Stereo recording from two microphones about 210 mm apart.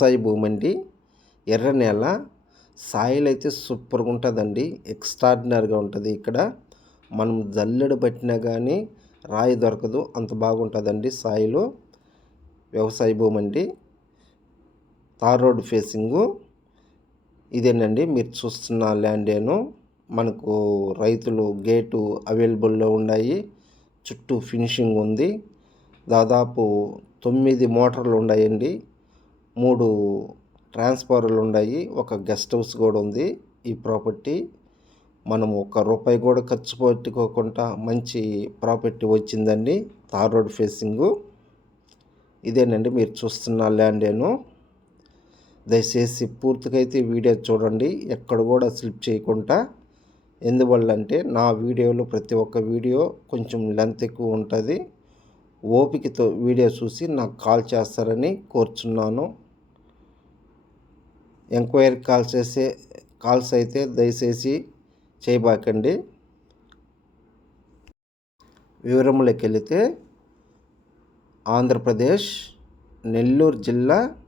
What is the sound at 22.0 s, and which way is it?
Speech, 25° right (ahead or behind).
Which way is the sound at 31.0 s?
5° right (ahead or behind).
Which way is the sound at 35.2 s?
5° right (ahead or behind).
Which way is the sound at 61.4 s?
Centre (ahead or behind).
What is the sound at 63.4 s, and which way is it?
Speech, 25° right (ahead or behind).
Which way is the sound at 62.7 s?
45° right (ahead or behind).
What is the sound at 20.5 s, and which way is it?
Speech, 25° right (ahead or behind).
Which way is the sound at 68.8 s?
Centre (ahead or behind).